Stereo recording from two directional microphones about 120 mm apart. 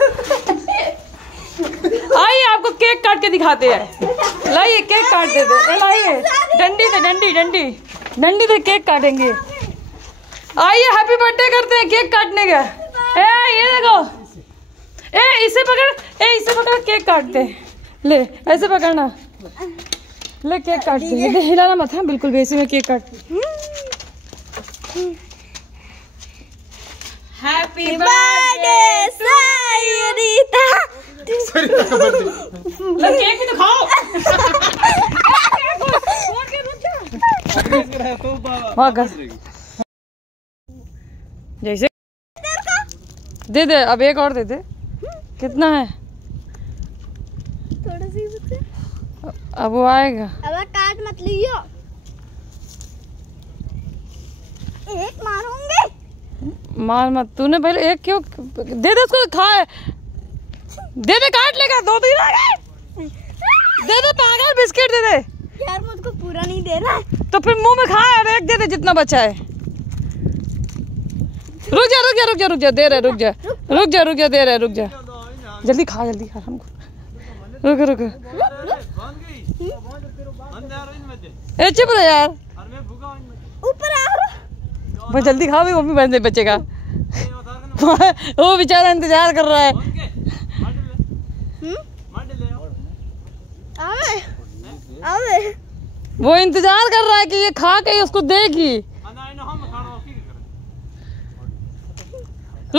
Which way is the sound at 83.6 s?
30° right (ahead or behind).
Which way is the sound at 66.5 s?
20° right (ahead or behind).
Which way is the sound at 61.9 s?
35° left (ahead or behind).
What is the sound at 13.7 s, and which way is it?
A woman's voice, 40° right (ahead or behind).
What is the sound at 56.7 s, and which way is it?
Speech, 10° right (ahead or behind).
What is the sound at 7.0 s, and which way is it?
A woman's voice, 15° right (ahead or behind).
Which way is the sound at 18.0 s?
60° right (ahead or behind).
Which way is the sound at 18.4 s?
40° right (ahead or behind).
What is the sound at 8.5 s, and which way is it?
Speech, 70° right (ahead or behind).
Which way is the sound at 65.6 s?
30° right (ahead or behind).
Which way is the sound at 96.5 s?
10° left (ahead or behind).